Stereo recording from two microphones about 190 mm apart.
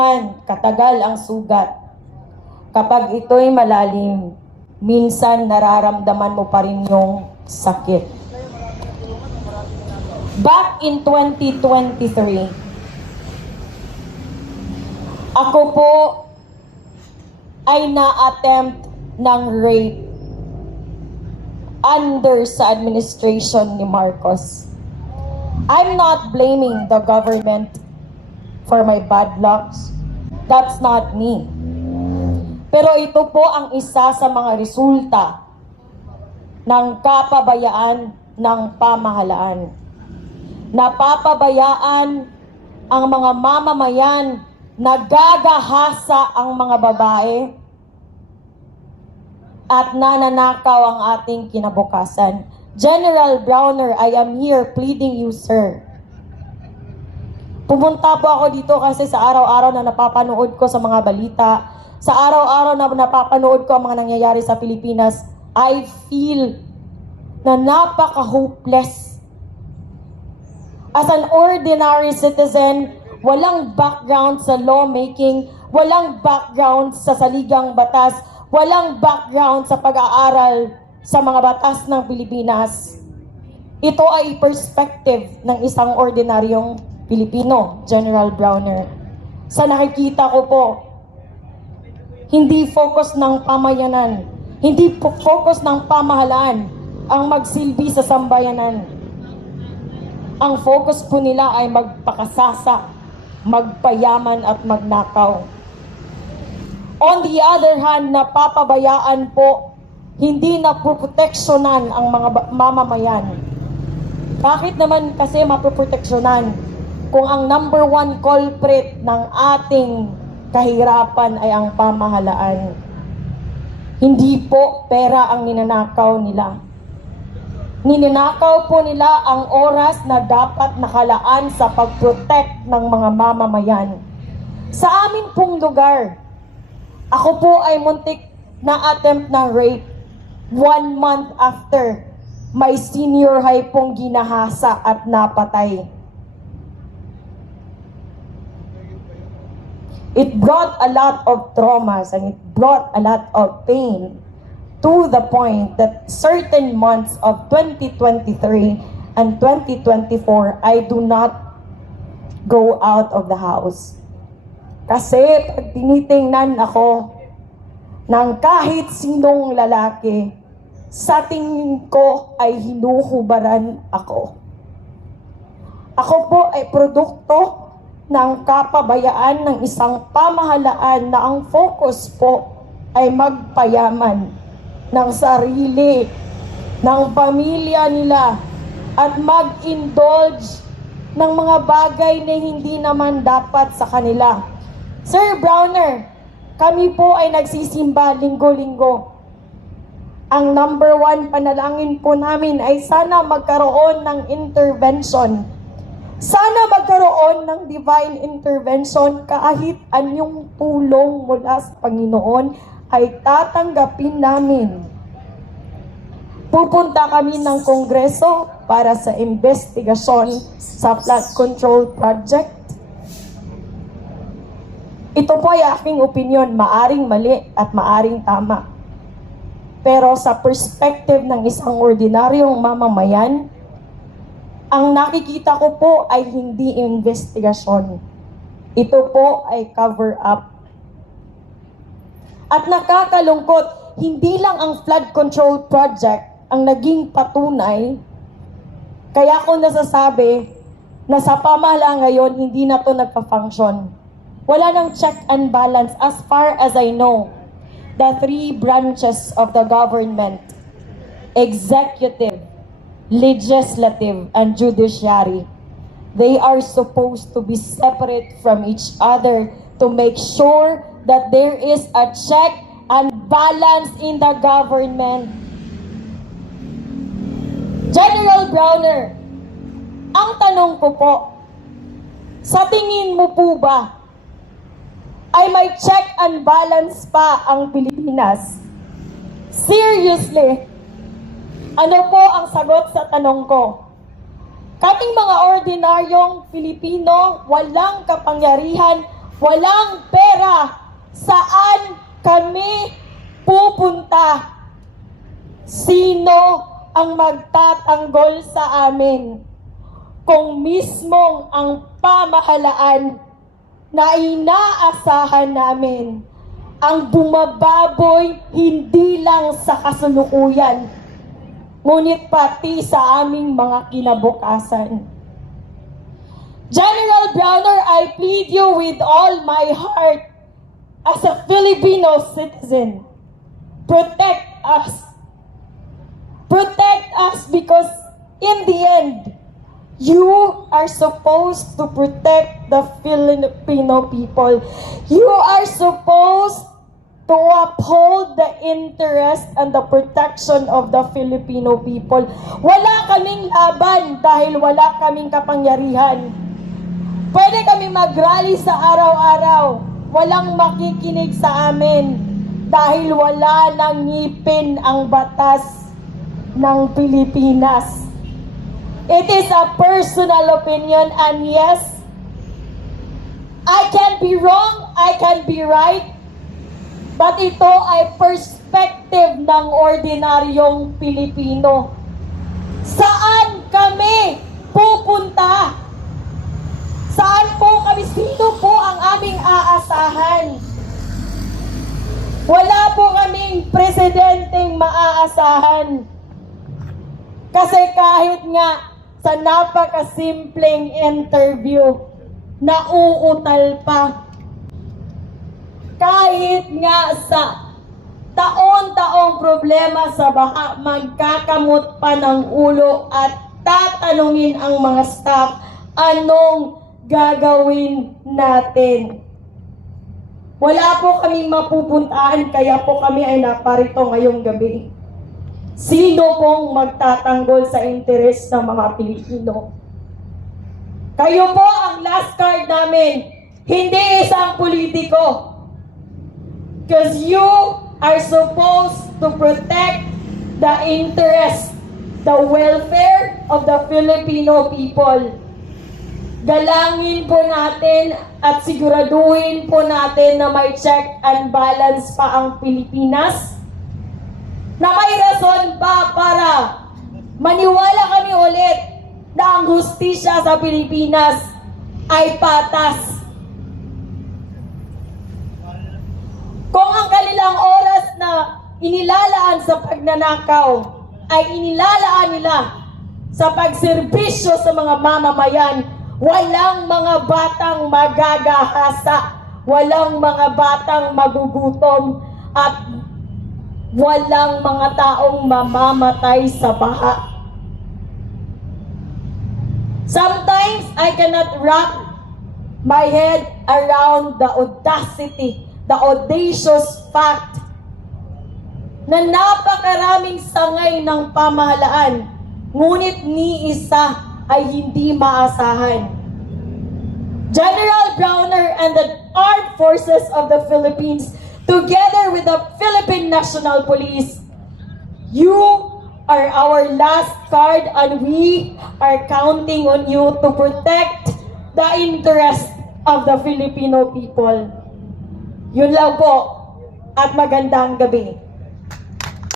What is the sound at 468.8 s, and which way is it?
Speech, 15° right (ahead or behind).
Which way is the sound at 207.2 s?
15° right (ahead or behind).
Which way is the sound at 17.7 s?
20° right (ahead or behind).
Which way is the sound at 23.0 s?
20° right (ahead or behind).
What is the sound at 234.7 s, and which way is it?
A woman's voice, 20° right (ahead or behind).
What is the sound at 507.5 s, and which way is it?
A woman's voice, 15° right (ahead or behind).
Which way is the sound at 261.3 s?
20° right (ahead or behind).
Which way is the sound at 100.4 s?
25° right (ahead or behind).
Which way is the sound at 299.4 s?
25° right (ahead or behind).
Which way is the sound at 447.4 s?
15° right (ahead or behind).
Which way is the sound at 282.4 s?
20° right (ahead or behind).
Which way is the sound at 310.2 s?
30° right (ahead or behind).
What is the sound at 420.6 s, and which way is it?
A man's voice, 15° right (ahead or behind).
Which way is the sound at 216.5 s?
20° right (ahead or behind).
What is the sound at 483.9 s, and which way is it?
A woman's voice, 15° right (ahead or behind).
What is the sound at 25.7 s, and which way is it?
A woman's voice, 20° right (ahead or behind).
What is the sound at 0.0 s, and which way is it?
Speech, 25° right (ahead or behind).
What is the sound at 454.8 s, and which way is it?
A woman's voice, 15° right (ahead or behind).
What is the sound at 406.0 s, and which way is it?
A woman's voice, 15° right (ahead or behind).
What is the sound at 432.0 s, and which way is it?
A man's voice, 15° right (ahead or behind).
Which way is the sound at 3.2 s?
5° right (ahead or behind).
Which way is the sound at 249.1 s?
20° right (ahead or behind).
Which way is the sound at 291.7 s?
25° right (ahead or behind).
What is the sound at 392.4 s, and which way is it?
A man's voice, 20° right (ahead or behind).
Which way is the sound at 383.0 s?
20° right (ahead or behind).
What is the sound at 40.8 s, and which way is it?
A woman's voice, 25° right (ahead or behind).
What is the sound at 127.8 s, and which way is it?
A woman's voice, 20° right (ahead or behind).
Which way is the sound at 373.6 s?
20° right (ahead or behind).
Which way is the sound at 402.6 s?
15° right (ahead or behind).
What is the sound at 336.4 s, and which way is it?
A woman's voice, 25° right (ahead or behind).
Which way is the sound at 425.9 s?
15° right (ahead or behind).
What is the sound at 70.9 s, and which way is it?
Speech, 20° right (ahead or behind).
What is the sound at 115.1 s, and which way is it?
A woman's voice, 25° right (ahead or behind).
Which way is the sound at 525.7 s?
15° right (ahead or behind).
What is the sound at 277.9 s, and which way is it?
A woman's voice, 25° right (ahead or behind).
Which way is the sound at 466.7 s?
15° right (ahead or behind).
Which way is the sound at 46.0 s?
25° right (ahead or behind).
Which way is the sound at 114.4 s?
25° right (ahead or behind).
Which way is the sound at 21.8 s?
25° right (ahead or behind).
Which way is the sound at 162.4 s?
20° right (ahead or behind).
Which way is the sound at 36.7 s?
25° right (ahead or behind).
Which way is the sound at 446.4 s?
15° right (ahead or behind).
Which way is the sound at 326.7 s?
25° right (ahead or behind).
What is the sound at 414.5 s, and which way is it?
A man's voice, 15° right (ahead or behind).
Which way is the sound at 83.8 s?
25° right (ahead or behind).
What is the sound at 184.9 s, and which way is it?
A woman's voice, 20° right (ahead or behind).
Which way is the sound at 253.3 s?
20° right (ahead or behind).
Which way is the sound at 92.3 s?
25° right (ahead or behind).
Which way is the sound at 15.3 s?
25° right (ahead or behind).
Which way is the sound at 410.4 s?
15° right (ahead or behind).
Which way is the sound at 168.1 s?
15° right (ahead or behind).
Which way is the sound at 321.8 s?
20° right (ahead or behind).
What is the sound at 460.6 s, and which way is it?
Speech, 15° right (ahead or behind).